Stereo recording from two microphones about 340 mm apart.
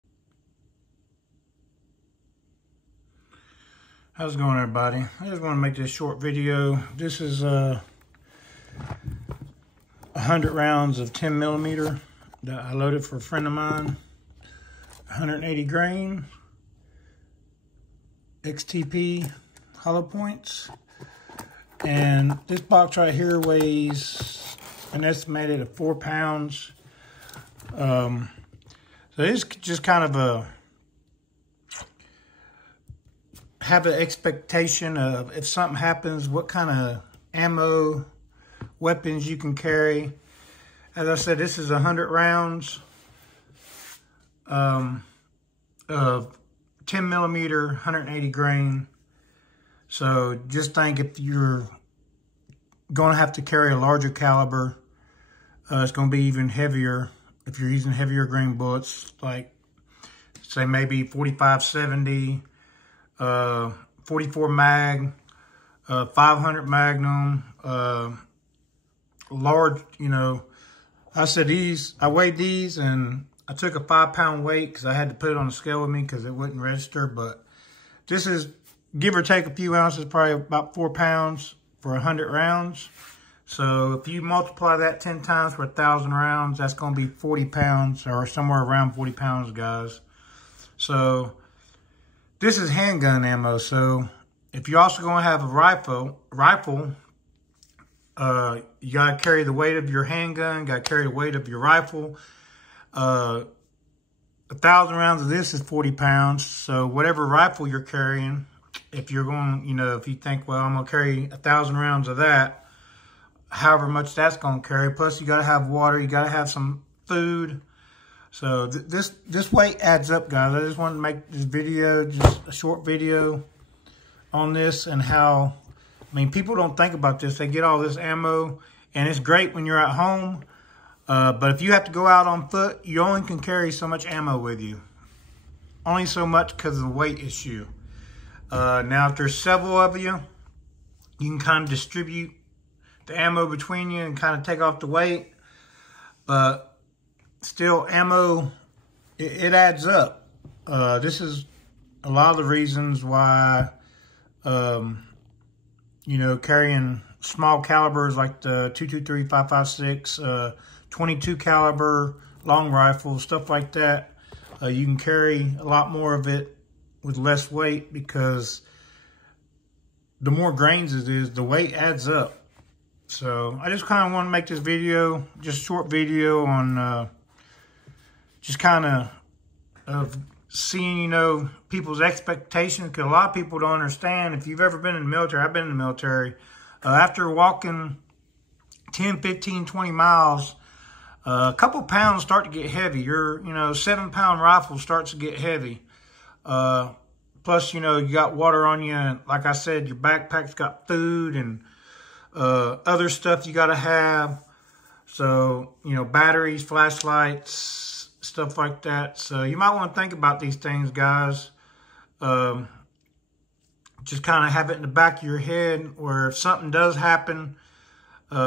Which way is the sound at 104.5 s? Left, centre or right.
Centre.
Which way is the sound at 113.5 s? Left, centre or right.
Centre.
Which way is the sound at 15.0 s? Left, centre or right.
Centre.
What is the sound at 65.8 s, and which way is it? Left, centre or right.
Speech, centre.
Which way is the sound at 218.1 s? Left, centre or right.
Centre.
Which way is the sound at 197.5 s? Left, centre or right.
Centre.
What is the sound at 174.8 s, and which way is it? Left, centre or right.
Speech, centre.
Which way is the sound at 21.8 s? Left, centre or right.
Centre.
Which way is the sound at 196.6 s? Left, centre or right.
Centre.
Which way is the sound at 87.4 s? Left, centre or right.
Centre.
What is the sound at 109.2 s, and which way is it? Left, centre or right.
A man's voice, centre.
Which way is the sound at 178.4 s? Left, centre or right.
Centre.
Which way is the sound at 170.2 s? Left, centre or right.
Centre.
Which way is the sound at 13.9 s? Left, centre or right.
Centre.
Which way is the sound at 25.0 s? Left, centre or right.
Centre.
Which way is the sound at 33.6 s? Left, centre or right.
Centre.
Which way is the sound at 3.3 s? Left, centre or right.
Centre.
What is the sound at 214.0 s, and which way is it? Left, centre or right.
A man's voice, centre.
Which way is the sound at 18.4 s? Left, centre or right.
Centre.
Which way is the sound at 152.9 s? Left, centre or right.
Centre.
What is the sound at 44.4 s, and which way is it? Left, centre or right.
Speech, centre.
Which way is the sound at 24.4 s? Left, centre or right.
Centre.